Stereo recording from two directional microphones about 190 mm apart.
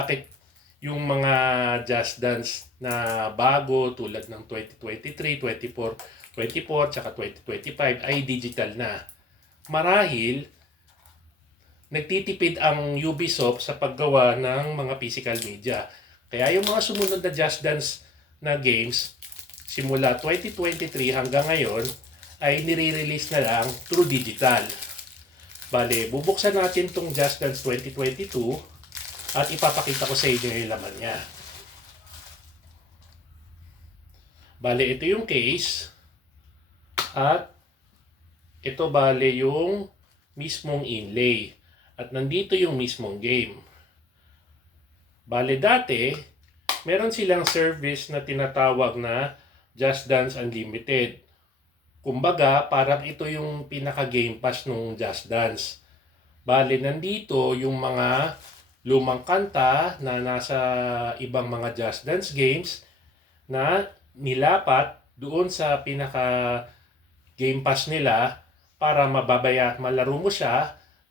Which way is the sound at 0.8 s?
20° right (ahead or behind).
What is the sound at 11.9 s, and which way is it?
Speech, 20° right (ahead or behind).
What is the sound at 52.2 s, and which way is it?
Speech, 20° right (ahead or behind).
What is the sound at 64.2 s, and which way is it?
Speech, 20° right (ahead or behind).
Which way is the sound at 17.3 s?
20° right (ahead or behind).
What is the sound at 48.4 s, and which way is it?
Speech, 20° right (ahead or behind).